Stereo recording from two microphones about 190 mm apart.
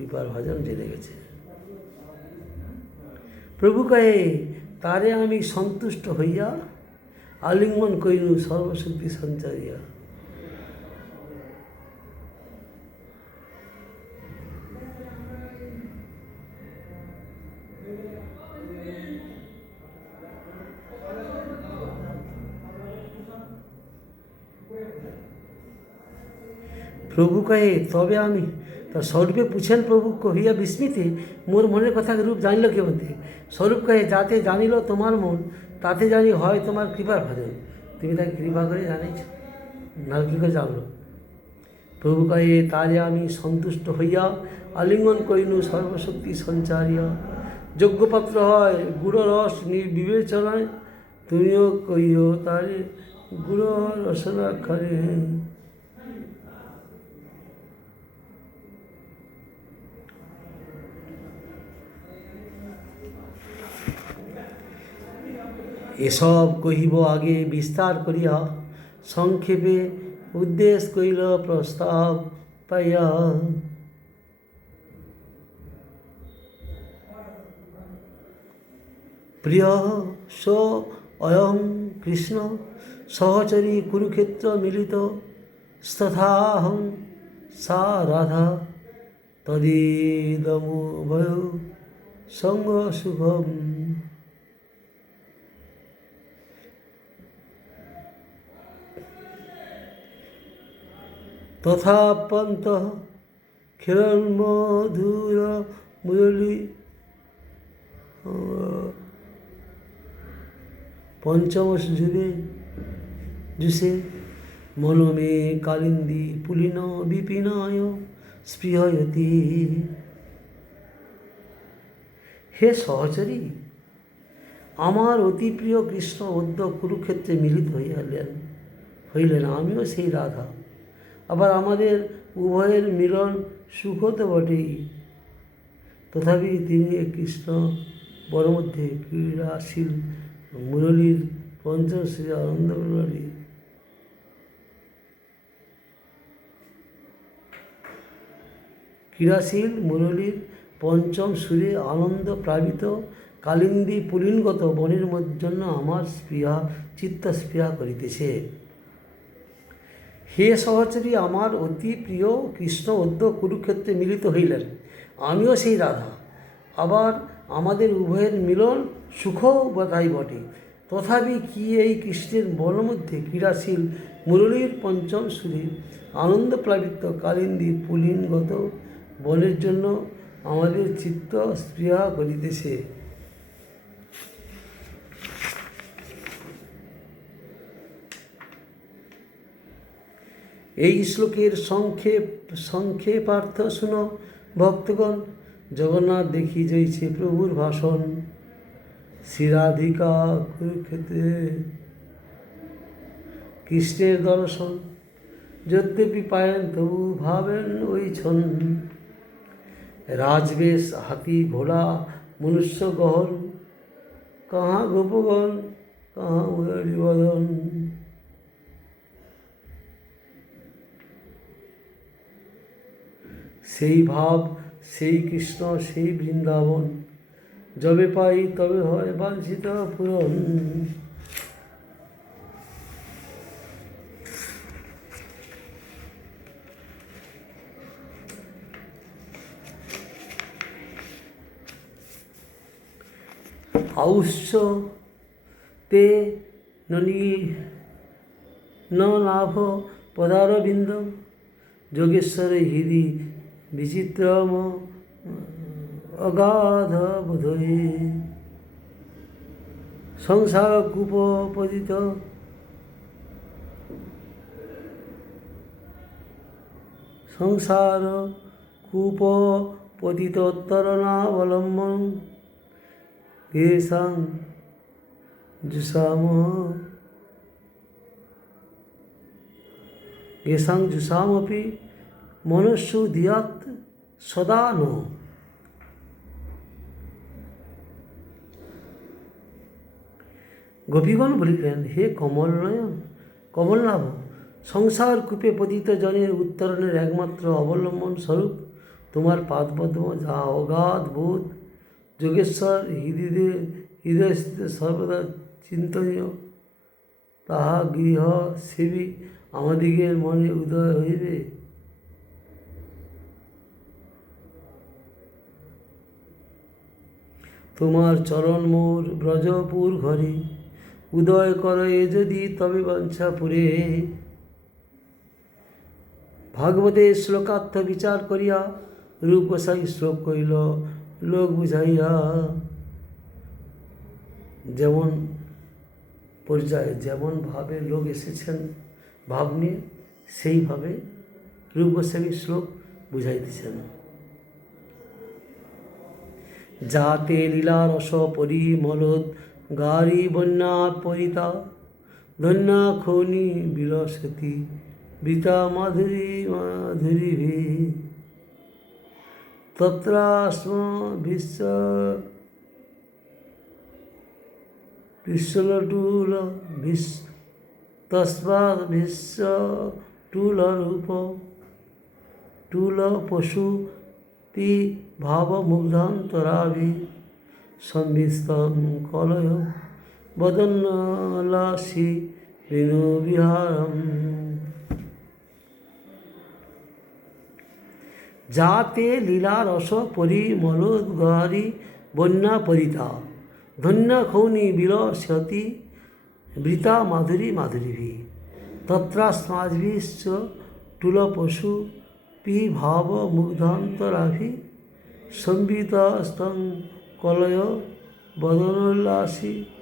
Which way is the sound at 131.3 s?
15° right (ahead or behind).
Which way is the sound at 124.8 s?
10° right (ahead or behind).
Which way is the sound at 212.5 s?
10° right (ahead or behind).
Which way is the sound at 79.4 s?
15° right (ahead or behind).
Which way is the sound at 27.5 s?
15° right (ahead or behind).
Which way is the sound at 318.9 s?
15° right (ahead or behind).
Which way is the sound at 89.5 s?
15° right (ahead or behind).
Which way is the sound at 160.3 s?
15° right (ahead or behind).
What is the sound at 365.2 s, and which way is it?
Mantra, 15° right (ahead or behind).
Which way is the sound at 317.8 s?
15° right (ahead or behind).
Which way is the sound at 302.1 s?
10° right (ahead or behind).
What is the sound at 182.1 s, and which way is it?
A man's voice, 15° right (ahead or behind).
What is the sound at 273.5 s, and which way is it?
Speech, 15° right (ahead or behind).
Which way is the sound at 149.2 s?
10° right (ahead or behind).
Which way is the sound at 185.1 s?
5° left (ahead or behind).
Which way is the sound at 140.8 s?
10° right (ahead or behind).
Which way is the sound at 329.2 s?
15° right (ahead or behind).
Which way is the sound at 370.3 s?
15° right (ahead or behind).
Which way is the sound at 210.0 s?
15° right (ahead or behind).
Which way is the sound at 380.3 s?
15° right (ahead or behind).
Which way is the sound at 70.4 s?
15° right (ahead or behind).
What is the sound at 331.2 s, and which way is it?
Mantra, 20° right (ahead or behind).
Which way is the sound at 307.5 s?
10° right (ahead or behind).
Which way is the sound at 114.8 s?
15° right (ahead or behind).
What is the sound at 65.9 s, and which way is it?
Mantra, 15° right (ahead or behind).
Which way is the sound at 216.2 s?
10° right (ahead or behind).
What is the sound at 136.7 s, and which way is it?
A man's voice, 10° right (ahead or behind).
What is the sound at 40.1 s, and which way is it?
A man's voice, 15° right (ahead or behind).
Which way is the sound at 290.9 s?
10° right (ahead or behind).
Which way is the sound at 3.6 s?
15° right (ahead or behind).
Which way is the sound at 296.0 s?
15° right (ahead or behind).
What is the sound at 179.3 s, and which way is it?
A man's voice, 15° right (ahead or behind).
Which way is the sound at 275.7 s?
15° right (ahead or behind).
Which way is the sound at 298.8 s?
15° right (ahead or behind).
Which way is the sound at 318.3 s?
20° right (ahead or behind).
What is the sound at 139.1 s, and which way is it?
A man's voice, 10° right (ahead or behind).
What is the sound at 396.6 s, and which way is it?
A man's voice, 15° right (ahead or behind).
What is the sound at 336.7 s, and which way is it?
Mantra, 10° right (ahead or behind).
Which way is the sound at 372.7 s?
15° right (ahead or behind).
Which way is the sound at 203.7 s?
15° right (ahead or behind).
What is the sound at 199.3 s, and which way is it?
A man's voice, 15° right (ahead or behind).